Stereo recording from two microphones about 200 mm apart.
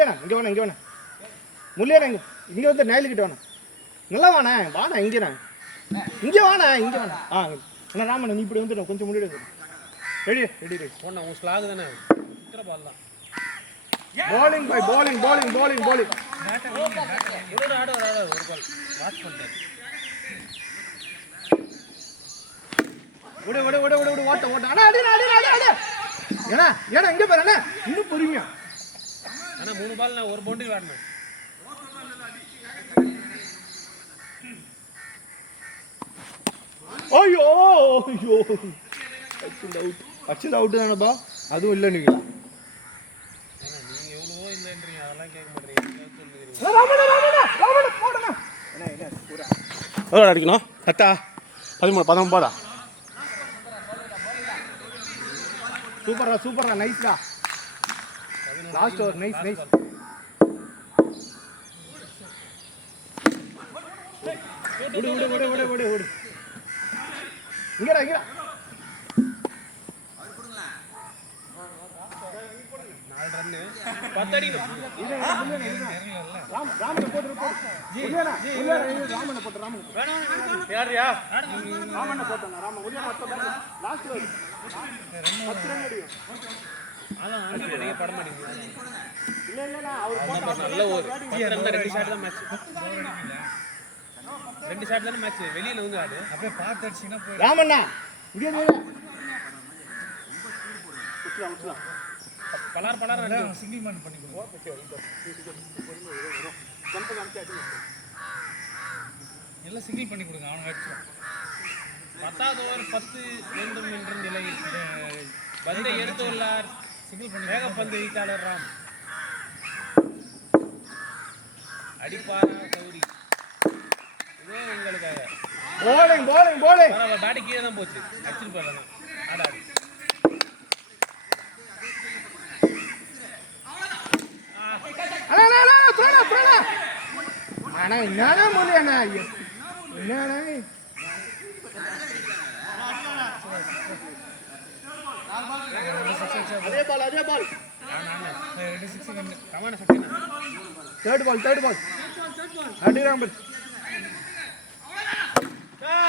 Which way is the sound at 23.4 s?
55° left (ahead or behind).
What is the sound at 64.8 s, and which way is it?
Speech, 60° right (ahead or behind).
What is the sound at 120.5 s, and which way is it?
Crow, 5° left (ahead or behind).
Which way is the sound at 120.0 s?
5° left (ahead or behind).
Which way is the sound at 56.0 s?
45° left (ahead or behind).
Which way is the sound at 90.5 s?
55° right (ahead or behind).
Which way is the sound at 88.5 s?
15° right (ahead or behind).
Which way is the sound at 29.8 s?
55° right (ahead or behind).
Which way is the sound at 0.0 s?
45° left (ahead or behind).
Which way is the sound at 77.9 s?
60° right (ahead or behind).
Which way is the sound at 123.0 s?
45° left (ahead or behind).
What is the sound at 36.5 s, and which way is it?
Basketball bounce, 40° left (ahead or behind).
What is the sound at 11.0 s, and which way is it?
Speech, 60° right (ahead or behind).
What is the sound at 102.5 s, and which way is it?
Speech, 60° right (ahead or behind).